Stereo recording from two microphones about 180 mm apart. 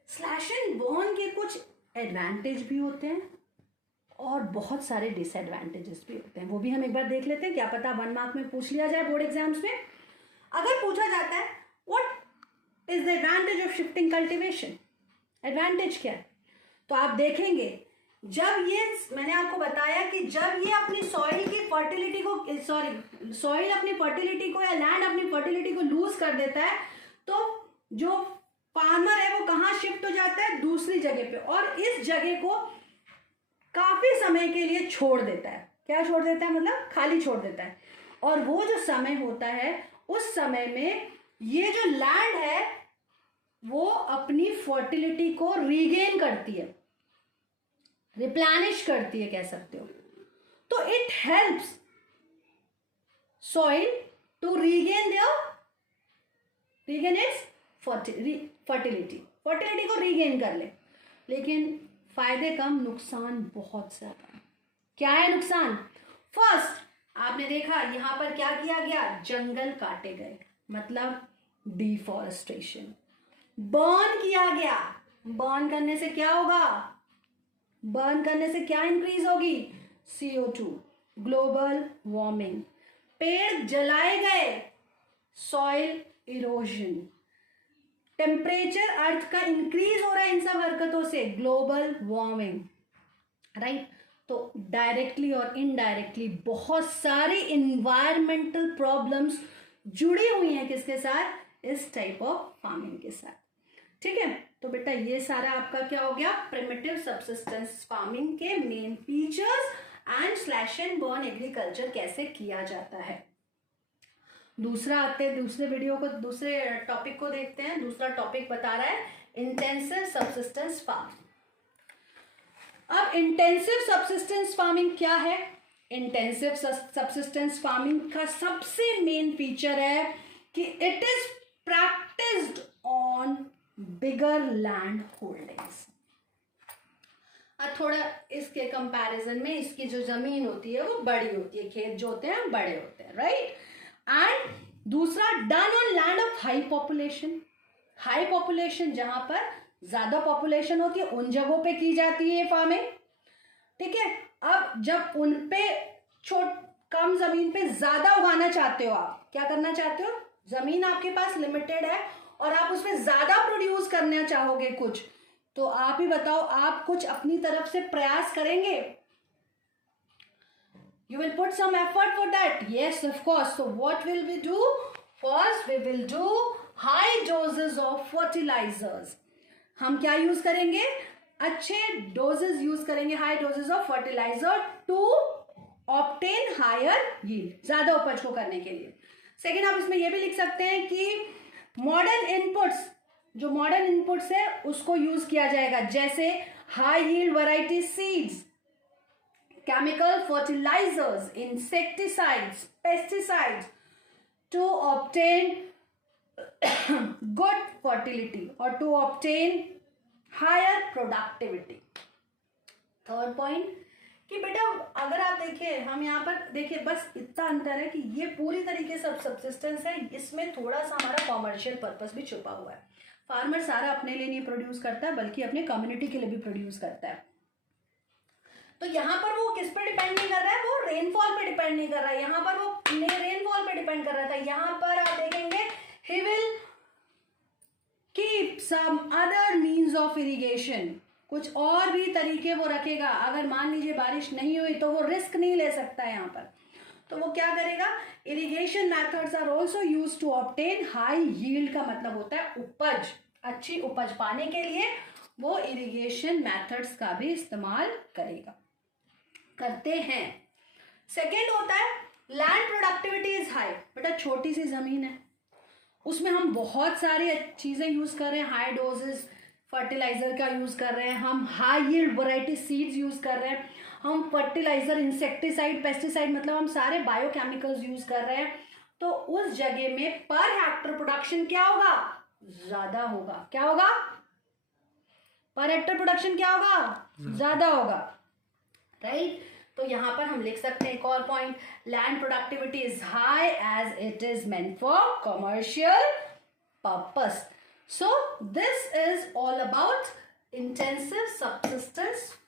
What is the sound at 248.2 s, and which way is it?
A woman's voice, 60° right (ahead or behind).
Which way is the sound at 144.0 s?
60° right (ahead or behind).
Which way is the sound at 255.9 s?
60° right (ahead or behind).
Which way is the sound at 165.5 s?
55° right (ahead or behind).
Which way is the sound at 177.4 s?
60° right (ahead or behind).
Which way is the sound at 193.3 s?
55° right (ahead or behind).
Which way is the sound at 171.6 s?
60° right (ahead or behind).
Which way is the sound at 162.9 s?
60° right (ahead or behind).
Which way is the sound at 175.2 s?
50° right (ahead or behind).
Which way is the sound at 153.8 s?
60° right (ahead or behind).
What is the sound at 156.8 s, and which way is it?
A woman's voice, 55° right (ahead or behind).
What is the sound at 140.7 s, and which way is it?
A woman's voice, 65° right (ahead or behind).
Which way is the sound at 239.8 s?
55° right (ahead or behind).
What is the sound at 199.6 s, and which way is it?
A woman's voice, 55° right (ahead or behind).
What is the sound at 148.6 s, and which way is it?
A woman's voice, 60° right (ahead or behind).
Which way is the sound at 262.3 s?
40° right (ahead or behind).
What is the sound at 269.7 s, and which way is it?
A woman's voice, 55° right (ahead or behind).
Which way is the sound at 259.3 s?
55° right (ahead or behind).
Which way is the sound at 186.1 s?
55° right (ahead or behind).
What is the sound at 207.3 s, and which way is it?
A woman's voice, 50° right (ahead or behind).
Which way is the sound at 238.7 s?
60° right (ahead or behind).